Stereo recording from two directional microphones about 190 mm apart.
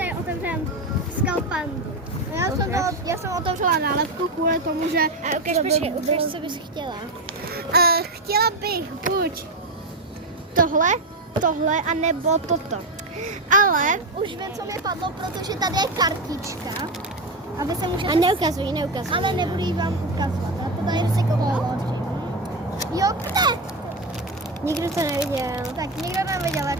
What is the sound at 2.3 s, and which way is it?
Speech, 15° right (ahead or behind).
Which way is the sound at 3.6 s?
50° right (ahead or behind).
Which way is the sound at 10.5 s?
45° right (ahead or behind).